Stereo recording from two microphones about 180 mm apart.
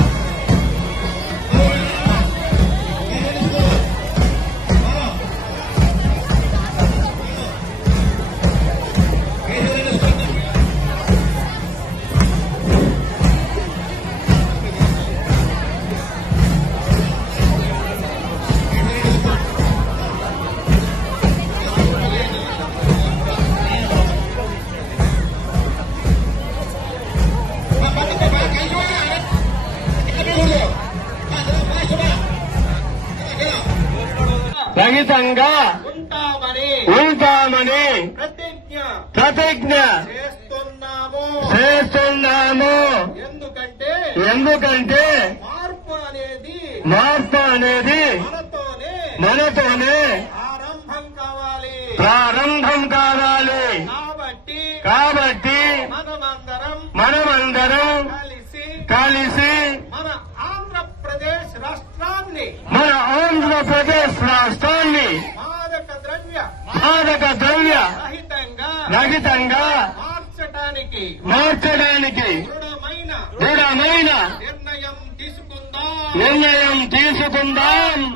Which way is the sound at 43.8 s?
70° left (ahead or behind).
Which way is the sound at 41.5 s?
80° left.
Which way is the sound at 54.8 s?
70° left (ahead or behind).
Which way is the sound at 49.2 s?
50° left (ahead or behind).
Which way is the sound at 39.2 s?
80° left.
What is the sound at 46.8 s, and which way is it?
A man's voice, 60° left (ahead or behind).